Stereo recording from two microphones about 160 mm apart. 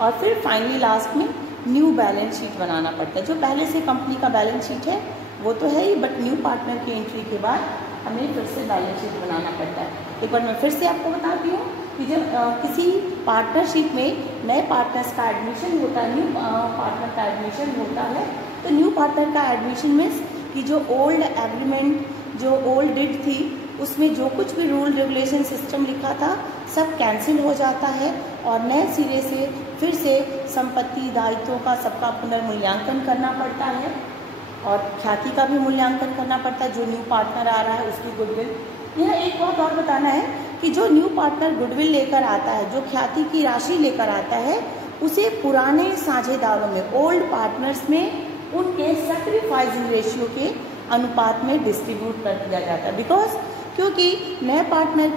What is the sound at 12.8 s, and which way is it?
A woman's voice, 20° right (ahead or behind).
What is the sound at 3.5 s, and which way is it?
A woman's voice, 25° right (ahead or behind).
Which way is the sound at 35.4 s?
20° right (ahead or behind).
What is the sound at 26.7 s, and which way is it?
A woman's voice, 25° right (ahead or behind).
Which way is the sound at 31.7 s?
20° right (ahead or behind).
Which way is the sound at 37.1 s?
20° right (ahead or behind).